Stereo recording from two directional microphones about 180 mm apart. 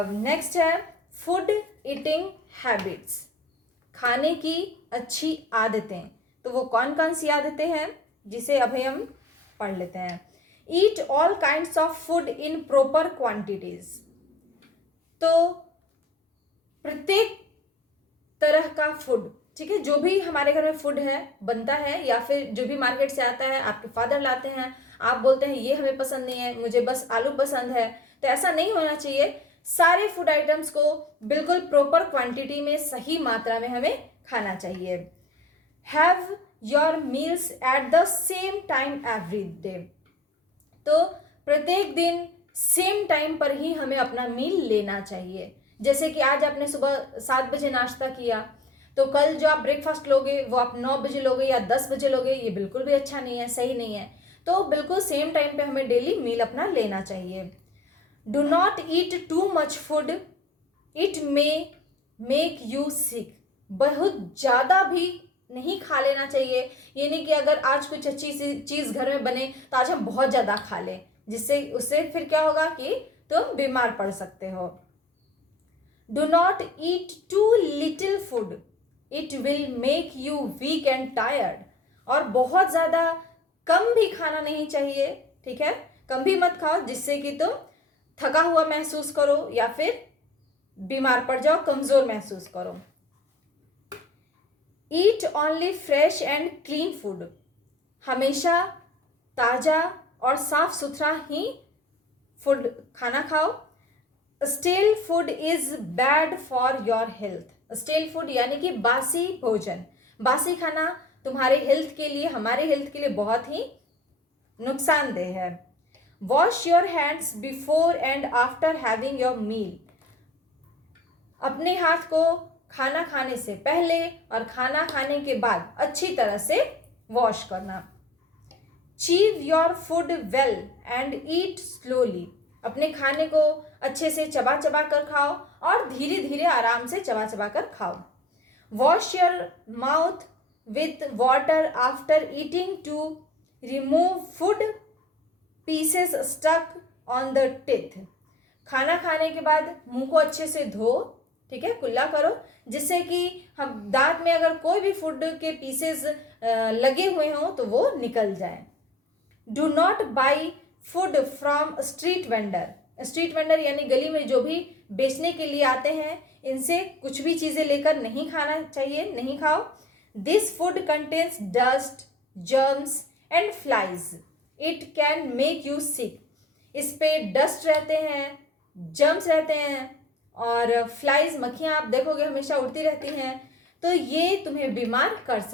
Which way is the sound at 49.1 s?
15° left (ahead or behind).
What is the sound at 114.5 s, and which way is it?
A woman's voice, 15° left (ahead or behind).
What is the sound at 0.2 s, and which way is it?
A woman's voice, 15° left (ahead or behind).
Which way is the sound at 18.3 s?
20° left (ahead or behind).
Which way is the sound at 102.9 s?
15° left (ahead or behind).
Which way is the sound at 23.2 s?
15° left (ahead or behind).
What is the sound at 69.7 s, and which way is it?
A woman's voice, 15° left (ahead or behind).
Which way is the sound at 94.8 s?
15° left (ahead or behind).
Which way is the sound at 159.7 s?
15° left (ahead or behind).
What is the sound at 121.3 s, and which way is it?
A woman's voice, 15° left (ahead or behind).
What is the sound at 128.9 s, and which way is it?
A woman's voice, 15° left (ahead or behind).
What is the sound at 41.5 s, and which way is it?
A woman's voice, 15° left (ahead or behind).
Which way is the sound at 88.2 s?
15° left (ahead or behind).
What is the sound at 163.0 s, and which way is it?
A woman's voice, 15° left (ahead or behind).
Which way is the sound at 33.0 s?
15° left (ahead or behind).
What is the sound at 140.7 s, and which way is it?
A woman's voice, 15° left (ahead or behind).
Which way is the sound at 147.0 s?
15° left (ahead or behind).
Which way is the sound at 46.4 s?
15° left (ahead or behind).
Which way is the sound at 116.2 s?
15° left (ahead or behind).